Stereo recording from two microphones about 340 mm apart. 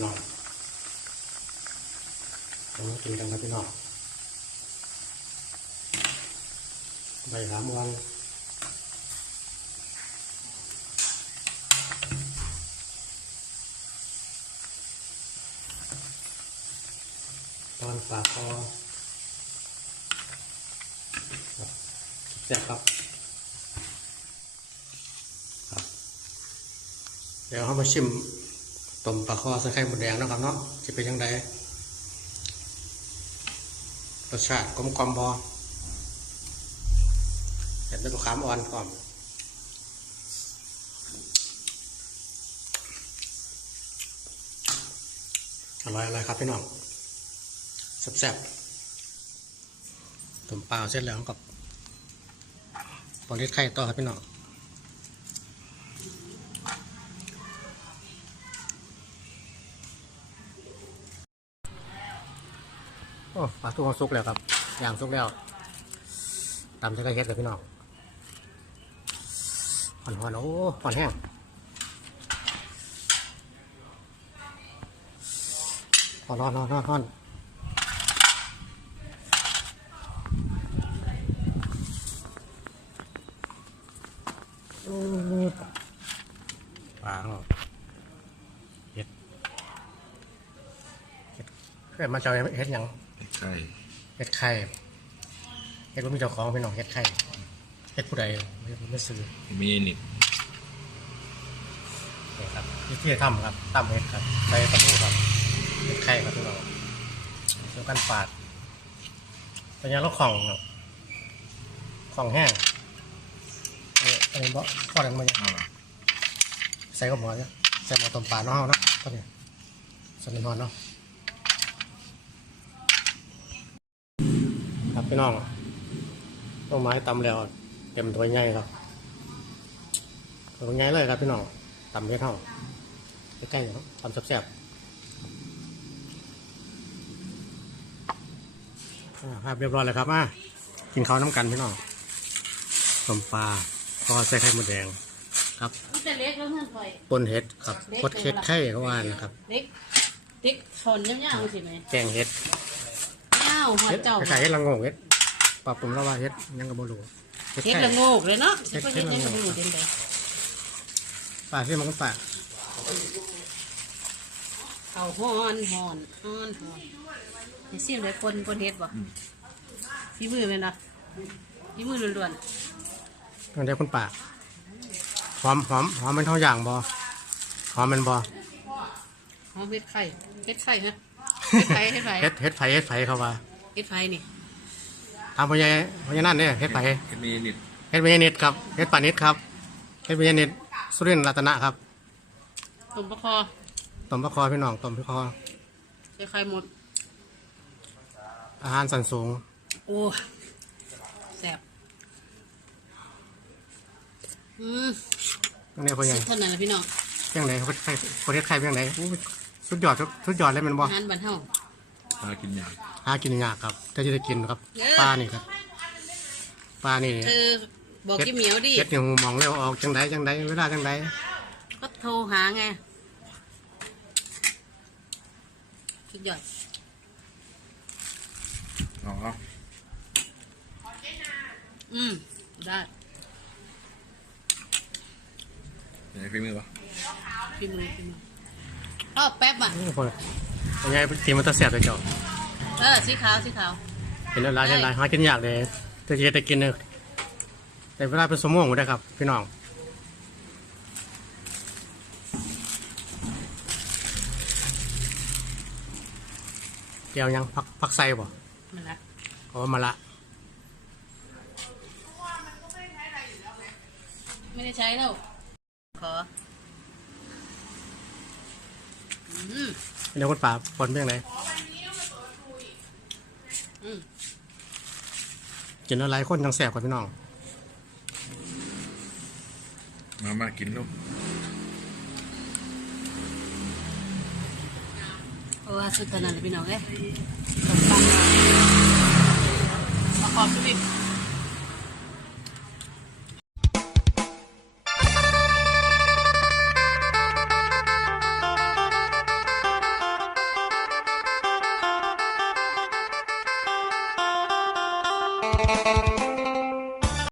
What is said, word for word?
น้องเอามาตีกันครับพี่น้องใบขามวันตอนปากคอแซ่บครับเดี๋ยวเรามาชิมต้มปลาคอใส่ไข่หมดแดงนะครับเนาะจะเป็นยังไงรสชาติกลมกล่อมพอแต่เป็นมะขามอ่อนก่อนอร่อยอะไรครับพี่น้องแซ่บๆต้มปลาเสร็จแล้วกับปลาเล็ดไข่ต่อครับพี่น้องโอ้ปลาทูสุกแล้วครับย่างสุกแล้วตำใส่กระเทียมกับพี่น้องหอนหอนโอ้หอนแห้งหอนหอนหอนหอนหอนปลาเห็ดเห็ดเพื่อนมาเจอเห็ดยังเห็ดไข่เห็ดไข่เห็ดว่ามีเจ้าของเป็นหนองเห็ดไข่เห็ดผู้ใดไม่ซื้อมีนิดนี่ครับที่ที่ทำครับตำเห็ดครับใส่ปลาทูครับเห็ดไข่ครับทุกเราเกี่ยวกันปาดเป็นยังเราของครับของแห้งอันนี้บ่ข้อแรงมันยังใส่กับหมอเนี่ยใส่หมอต้มปลาเนาะเนาะตอนนี้ใส่หมอเนาะครับพี่น้องต้นไม้ตำแล้วเต็มตัวใหญ่ครับตัวใหญ่เลยครับพี่น้องตำเยอะเท่าใกล้ๆเนาะตำแซ่บๆครับเรียบร้อยเลยครับมากินข้าวน้ำกันพี่น้องต้มปลาพอใส่ไข่มดแดงครับปนเห็ดครับพดเห็ดไข่ก็ว่านะครับเล็กเล็กชนยังยาวสิไหมแกงเห็ดยาวหัวเจ้าไข่เห็ดละโงกเห็ดปลาปุ่มละว่าเห็ดยังกระโบลูเห็ดละโงกเลยเนาะเห็ดยังกระโบลูเต็มเลยปลาที่มันก็ปลาเอาห่อนห่อนห่อนห่อนเสี่ยงเลยปนปนเห็ดบ่ ฝีมือเป็นเหรอฝีมือล้วนๆนั่นเดี๋ยวคุณป่าหอมหอมหอมเป็นเท่าอย่างบอหอมเป็นบอหอมเฮ็ดไข่เฮ็ดไข่นะเฮ็ดไข่เฮ็ดไข่เฮ็ดเฮ็ดไผ่เฮ็ดไผ่เขาว่าเฮ็ดไผ่นี่ตามพญาพญานั่นเนี่ยเฮ็ดไผ่เฮ็ดเมนิดเฮ็ดเมนิดครับเฮ็ดป่านิดครับเฮ็ดเมนิดสุรินทร์รัตนะครับต้มปลาคอต้มปลาคอพี่น้องต้มปลาคอใส่ไข่หมดอาหารสันสูงโอ้แซ่บอืมนี่พ่อใหญ่เท่านั้นแหละพี่น้องเพียงไหนประเทศประเทศไทยเพียงไหนสุดยอดสุดยอดเลยมันบ่อาหารบ้านเฮาหากินยากหากินยากครับจะจะกินครับปลานี่ครับปลานี่เออบอกกี่เหมียวดิเก็ดอย่างมองเร็วออกจังไดจังไดเวลาจังไดก็โทรหาไงสุดยอดอ๋ออืมได้ไหนฝีมือปะฝีมือฝีมืออ๋อแป๊บอ่ะยังไงตีมันจะเสียบเลยเจ้าเออสีขาวสีขาวเห็นแล้วลายเห็นลายหากินยากเลยแต่จะได้กินเนี่ยแต่เวลาเป็นสมองหมดได้ครับพี่น้องเกี่ยวยังพักพักไส้บ่มาละอ๋อมาละไม่ได้ใช้แล้วขอเดี๋ยวคุณป่าผลเป็นยังไงกินอะไรคนยังแสบกว่าพี่น้องมามากินลูกโอ้สุดตานันเลยพี่น้องเอ้ยมาขอบคุณดิ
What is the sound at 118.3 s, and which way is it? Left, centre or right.
A man's voice, centre.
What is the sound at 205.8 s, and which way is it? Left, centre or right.
Speech, centre.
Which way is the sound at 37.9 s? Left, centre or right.
Centre.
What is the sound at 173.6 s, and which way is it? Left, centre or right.
Speech, centre.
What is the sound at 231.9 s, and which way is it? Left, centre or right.
Speech, right.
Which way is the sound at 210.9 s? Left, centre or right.
Centre.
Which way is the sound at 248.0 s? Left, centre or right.
Centre.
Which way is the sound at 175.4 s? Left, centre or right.
Centre.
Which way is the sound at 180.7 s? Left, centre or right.
Centre.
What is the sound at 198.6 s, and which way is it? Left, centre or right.
Speech, centre.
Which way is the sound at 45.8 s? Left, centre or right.
Centre.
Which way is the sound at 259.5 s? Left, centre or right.
Centre.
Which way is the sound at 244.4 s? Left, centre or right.
Centre.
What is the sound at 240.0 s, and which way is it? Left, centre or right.
Speech, centre.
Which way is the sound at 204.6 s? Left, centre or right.
Centre.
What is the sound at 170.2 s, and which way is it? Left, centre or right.
Speech, centre.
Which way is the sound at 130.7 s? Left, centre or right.
Centre.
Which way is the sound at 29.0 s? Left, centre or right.
Centre.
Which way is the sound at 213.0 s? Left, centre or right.
Centre.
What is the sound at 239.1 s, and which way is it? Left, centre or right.
A woman's voice, centre.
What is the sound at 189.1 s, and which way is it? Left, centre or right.
A man's voice, centre.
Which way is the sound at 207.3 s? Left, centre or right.
Centre.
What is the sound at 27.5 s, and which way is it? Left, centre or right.
A man's voice, centre.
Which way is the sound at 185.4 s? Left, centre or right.
Centre.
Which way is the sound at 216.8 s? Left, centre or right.
Centre.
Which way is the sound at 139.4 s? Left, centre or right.
Centre.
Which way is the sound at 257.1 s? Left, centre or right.
Centre.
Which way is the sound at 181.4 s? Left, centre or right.
Centre.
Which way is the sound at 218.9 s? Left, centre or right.
Centre.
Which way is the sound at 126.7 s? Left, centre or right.
Centre.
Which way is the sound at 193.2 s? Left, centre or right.
Centre.